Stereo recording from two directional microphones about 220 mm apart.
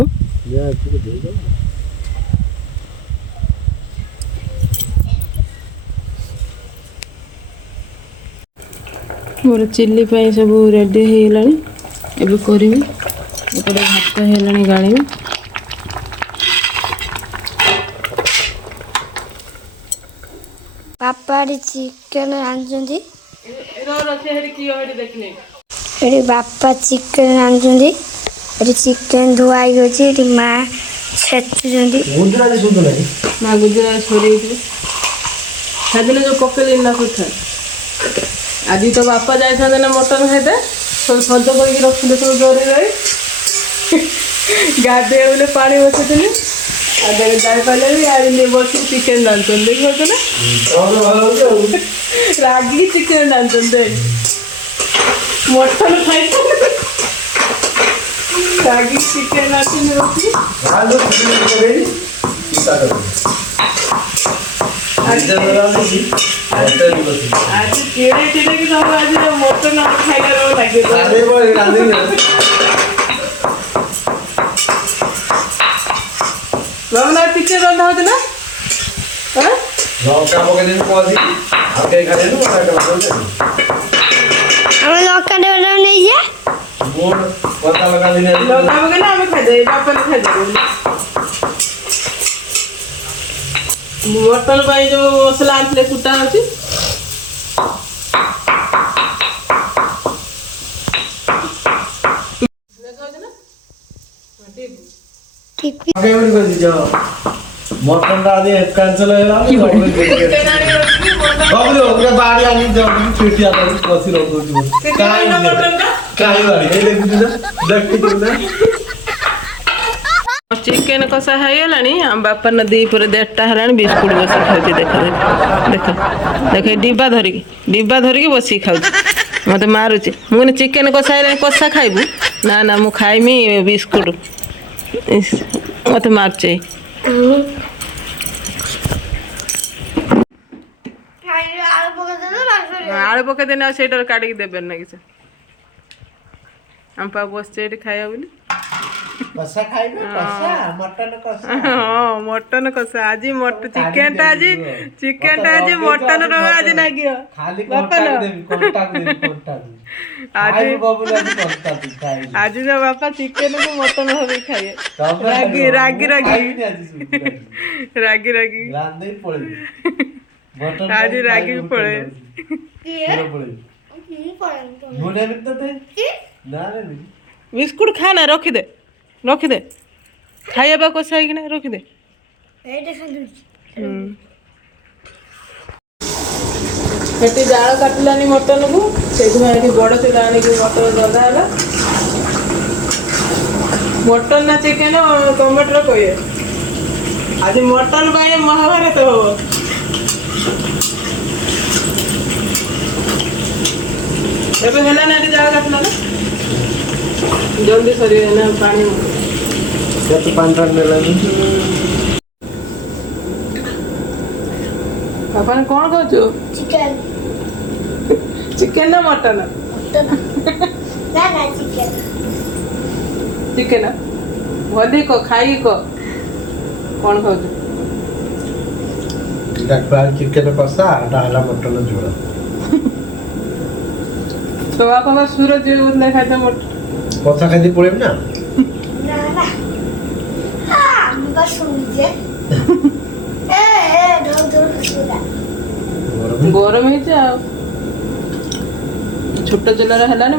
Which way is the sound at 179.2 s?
10° right (ahead or behind).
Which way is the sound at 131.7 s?
20° right (ahead or behind).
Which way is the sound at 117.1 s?
Centre (ahead or behind).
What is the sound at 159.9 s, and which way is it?
Speech, 10° right (ahead or behind).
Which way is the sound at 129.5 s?
15° right (ahead or behind).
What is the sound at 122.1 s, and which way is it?
A man's voice, 10° right (ahead or behind).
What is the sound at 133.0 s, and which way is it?
Speech, 25° right (ahead or behind).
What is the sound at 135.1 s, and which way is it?
A man's voice, 15° right (ahead or behind).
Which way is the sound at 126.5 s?
15° right (ahead or behind).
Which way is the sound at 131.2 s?
Centre (ahead or behind).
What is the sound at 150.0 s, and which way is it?
A woman's voice, 10° right (ahead or behind).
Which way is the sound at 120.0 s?
Centre (ahead or behind).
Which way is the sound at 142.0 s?
15° right (ahead or behind).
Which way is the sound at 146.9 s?
10° right (ahead or behind).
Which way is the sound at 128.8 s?
Centre (ahead or behind).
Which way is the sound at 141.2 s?
35° right (ahead or behind).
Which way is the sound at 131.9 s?
Centre (ahead or behind).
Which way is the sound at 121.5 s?
25° left (ahead or behind).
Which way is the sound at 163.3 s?
Centre (ahead or behind).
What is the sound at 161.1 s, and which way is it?
Speech, centre (ahead or behind).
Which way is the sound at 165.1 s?
20° right (ahead or behind).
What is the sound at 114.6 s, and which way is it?
Speech, centre (ahead or behind).